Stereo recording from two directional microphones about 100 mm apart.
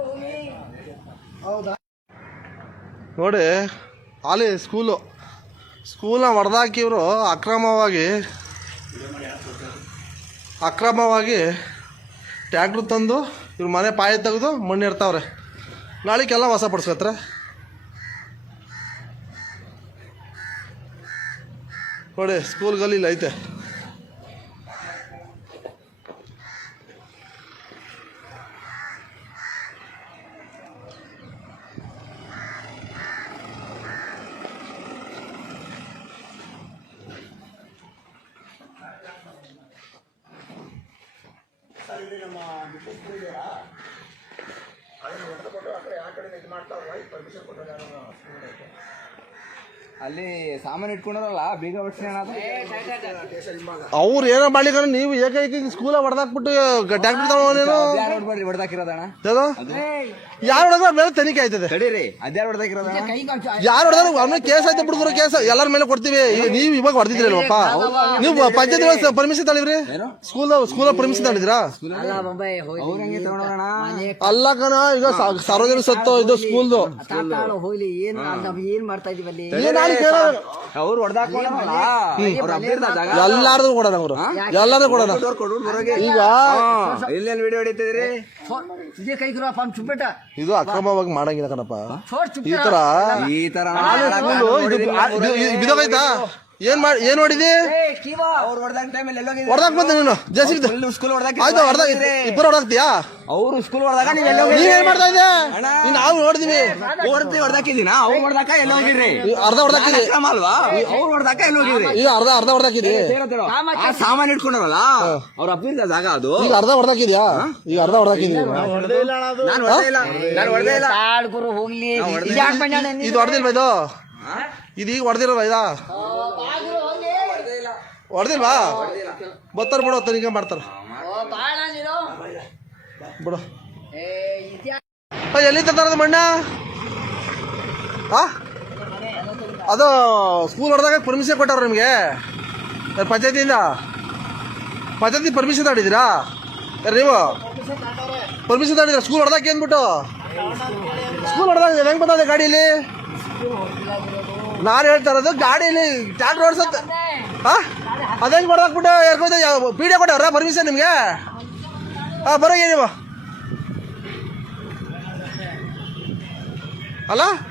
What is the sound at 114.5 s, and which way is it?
Speech, 45° left (ahead or behind).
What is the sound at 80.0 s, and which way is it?
Speech, 25° left (ahead or behind).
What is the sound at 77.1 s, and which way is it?
Speech, 35° left (ahead or behind).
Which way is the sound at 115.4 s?
35° left (ahead or behind).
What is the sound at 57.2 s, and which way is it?
A man's voice, 30° left (ahead or behind).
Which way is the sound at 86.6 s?
10° right (ahead or behind).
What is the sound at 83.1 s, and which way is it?
Speech, 50° left (ahead or behind).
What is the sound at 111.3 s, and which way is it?
A man's voice, 35° left (ahead or behind).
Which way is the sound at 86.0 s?
55° left (ahead or behind).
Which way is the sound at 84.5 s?
65° left (ahead or behind).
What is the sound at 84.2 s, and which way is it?
Speech, 30° left (ahead or behind).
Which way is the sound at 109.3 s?
65° left (ahead or behind).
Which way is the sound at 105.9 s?
40° left (ahead or behind).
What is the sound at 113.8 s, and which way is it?
A man's voice, 30° left (ahead or behind).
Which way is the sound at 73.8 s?
50° left (ahead or behind).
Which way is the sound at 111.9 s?
70° left (ahead or behind).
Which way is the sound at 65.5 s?
35° left (ahead or behind).